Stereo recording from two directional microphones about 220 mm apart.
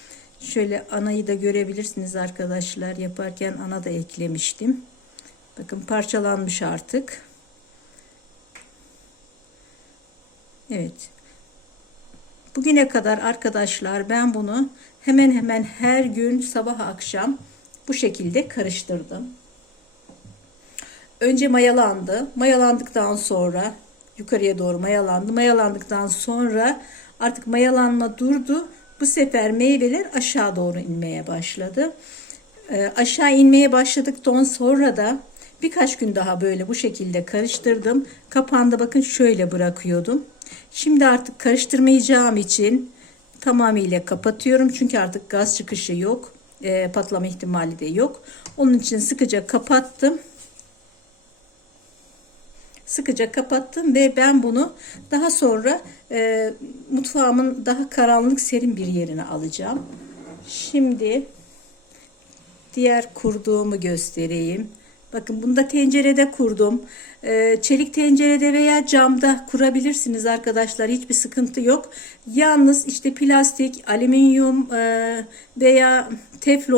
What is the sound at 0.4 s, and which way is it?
Speech, 55° left (ahead or behind).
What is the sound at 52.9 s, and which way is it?
Speech, 35° left (ahead or behind).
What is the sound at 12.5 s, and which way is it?
Speech, 55° left (ahead or behind).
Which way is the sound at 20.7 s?
45° left (ahead or behind).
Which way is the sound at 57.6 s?
45° left (ahead or behind).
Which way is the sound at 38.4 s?
50° left (ahead or behind).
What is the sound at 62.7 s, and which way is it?
Speech, 50° left (ahead or behind).